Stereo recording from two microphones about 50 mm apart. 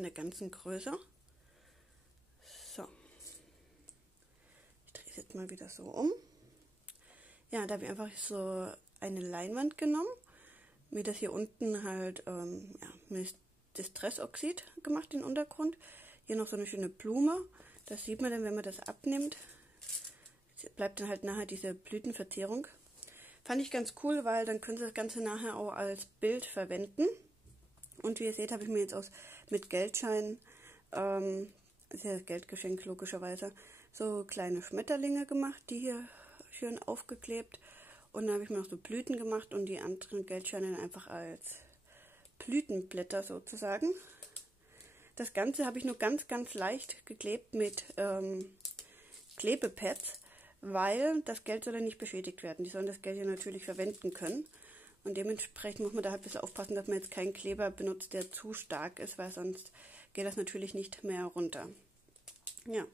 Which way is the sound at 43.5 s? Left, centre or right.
Right.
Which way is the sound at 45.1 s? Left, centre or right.
Right.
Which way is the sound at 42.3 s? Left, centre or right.
Right.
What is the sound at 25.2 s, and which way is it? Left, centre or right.
Speech, right.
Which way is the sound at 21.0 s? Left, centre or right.
Right.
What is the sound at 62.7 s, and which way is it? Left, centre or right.
Speech, centre.